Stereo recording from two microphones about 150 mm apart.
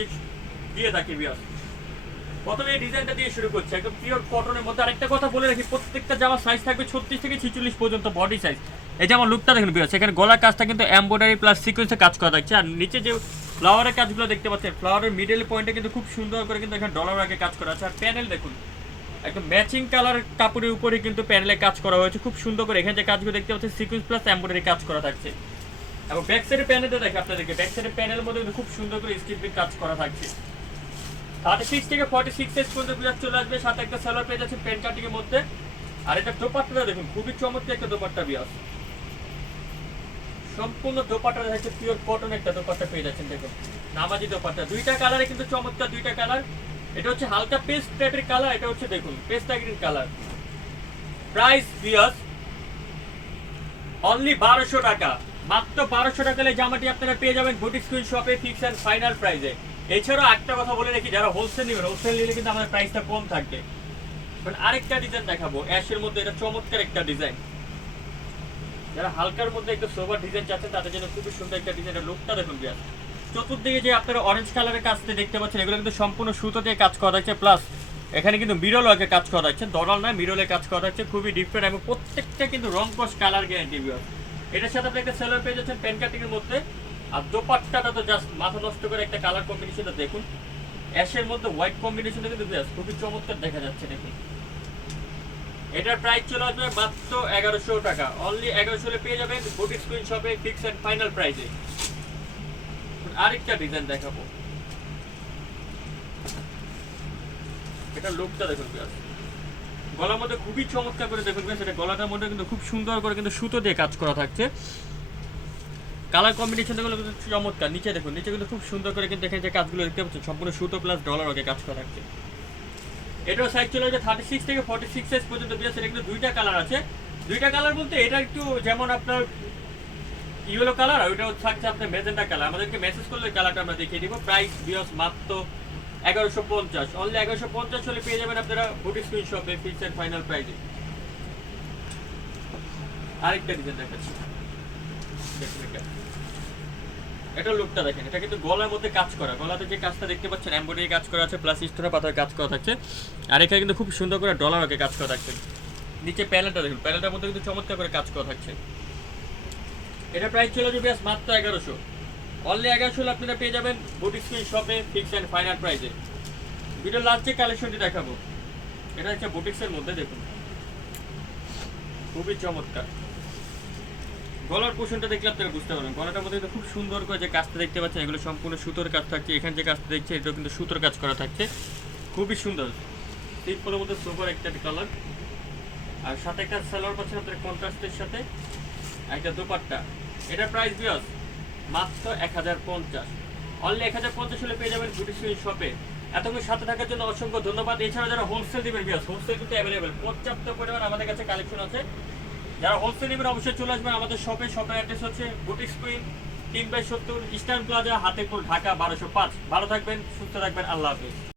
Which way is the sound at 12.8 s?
10° right (ahead or behind).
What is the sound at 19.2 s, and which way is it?
Speech, 10° right (ahead or behind).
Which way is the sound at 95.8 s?
Centre (ahead or behind).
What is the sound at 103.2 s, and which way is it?
Speech, 5° right (ahead or behind).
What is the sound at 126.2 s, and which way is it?
Speech, 5° right (ahead or behind).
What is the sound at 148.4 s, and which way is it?
Speech, 10° right (ahead or behind).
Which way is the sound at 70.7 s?
Centre (ahead or behind).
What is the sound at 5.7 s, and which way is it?
A man's voice, 10° right (ahead or behind).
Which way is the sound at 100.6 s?
Centre (ahead or behind).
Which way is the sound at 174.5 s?
10° right (ahead or behind).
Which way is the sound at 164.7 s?
10° right (ahead or behind).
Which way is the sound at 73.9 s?
5° right (ahead or behind).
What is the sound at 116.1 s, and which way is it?
Speech, 5° right (ahead or behind).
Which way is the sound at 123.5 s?
10° right (ahead or behind).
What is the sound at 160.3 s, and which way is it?
Speech, 15° right (ahead or behind).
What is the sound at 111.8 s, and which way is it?
Speech, centre (ahead or behind).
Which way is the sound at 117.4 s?
5° right (ahead or behind).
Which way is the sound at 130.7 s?
10° right (ahead or behind).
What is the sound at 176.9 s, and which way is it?
A man's voice, 5° right (ahead or behind).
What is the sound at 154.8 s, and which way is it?
Speech, 10° right (ahead or behind).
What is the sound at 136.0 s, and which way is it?
Speech, 5° right (ahead or behind).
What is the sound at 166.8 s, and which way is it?
Speech, 20° right (ahead or behind).